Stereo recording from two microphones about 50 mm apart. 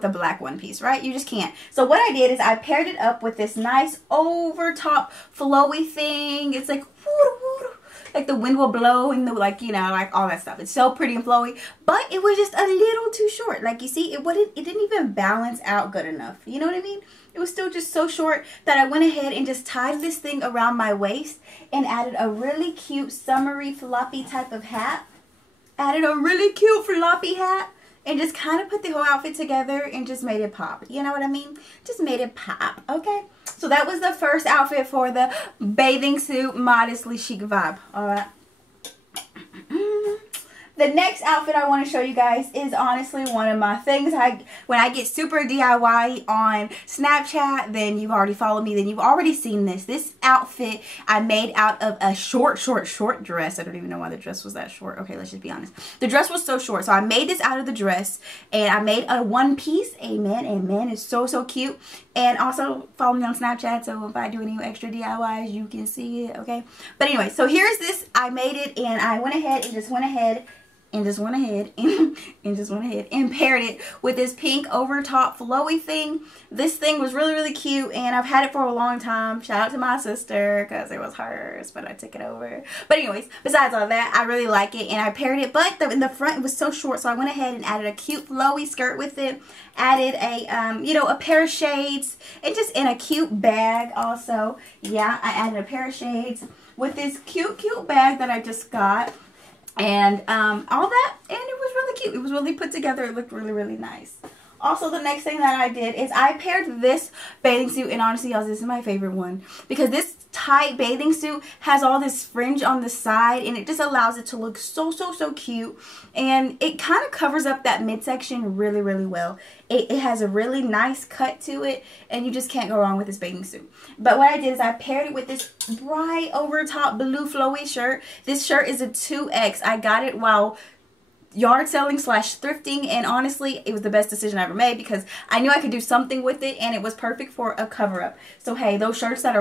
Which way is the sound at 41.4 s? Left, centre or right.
Centre.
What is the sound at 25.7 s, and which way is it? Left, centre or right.
Speech, centre.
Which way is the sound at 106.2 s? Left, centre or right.
Centre.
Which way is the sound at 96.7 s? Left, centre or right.
Centre.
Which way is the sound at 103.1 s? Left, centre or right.
Centre.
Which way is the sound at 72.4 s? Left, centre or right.
Centre.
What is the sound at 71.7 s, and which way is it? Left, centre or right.
Speech, centre.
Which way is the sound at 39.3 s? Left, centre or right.
Centre.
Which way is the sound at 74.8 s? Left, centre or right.
Centre.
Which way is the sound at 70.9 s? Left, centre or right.
Centre.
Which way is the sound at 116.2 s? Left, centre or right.
Centre.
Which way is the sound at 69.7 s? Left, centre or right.
Centre.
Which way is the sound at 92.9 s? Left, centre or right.
Centre.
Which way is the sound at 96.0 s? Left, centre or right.
Left.